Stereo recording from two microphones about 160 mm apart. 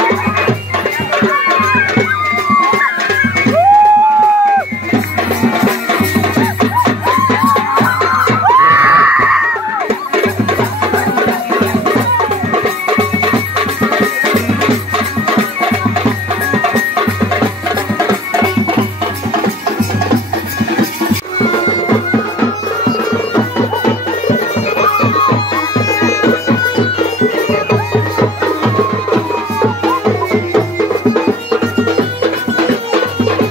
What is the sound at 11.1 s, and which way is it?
Music, 30° right (ahead or behind).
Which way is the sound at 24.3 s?
45° left (ahead or behind).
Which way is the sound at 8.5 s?
15° right (ahead or behind).